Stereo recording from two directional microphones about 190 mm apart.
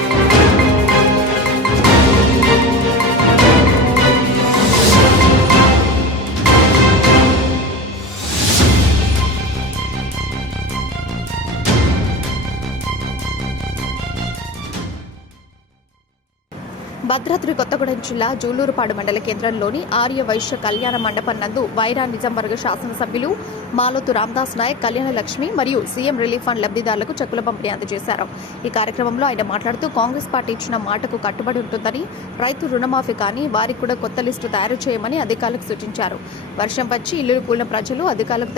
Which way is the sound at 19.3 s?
25° left (ahead or behind).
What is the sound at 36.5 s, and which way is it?
A woman's voice, 25° left (ahead or behind).